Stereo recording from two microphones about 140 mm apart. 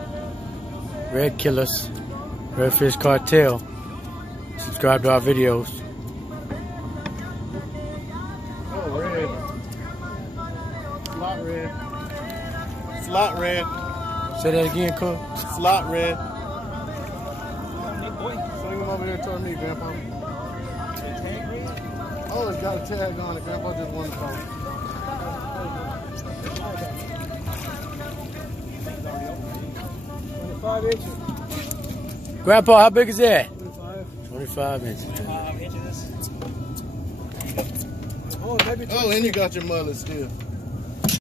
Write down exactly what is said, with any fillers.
Red Killers, Redfish Cartel. Subscribe to our videos. Oh, red. Slot red. Slot red. Say that again, Cook. Slot red. Swing them over here toward me, Grandpa. Oh, it's got a tag on it. Grandpa just wanted to call. twenty-five inches. Grandpa, how big is that? twenty-five. twenty-five inches. twenty-five inches. Oh, maybe oh, and you got your mullet still.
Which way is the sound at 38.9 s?
85° left.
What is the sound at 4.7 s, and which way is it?
Speech, 10° left (ahead or behind).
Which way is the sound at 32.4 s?
10° left (ahead or behind).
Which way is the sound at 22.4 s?
25° left (ahead or behind).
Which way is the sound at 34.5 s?
10° left (ahead or behind).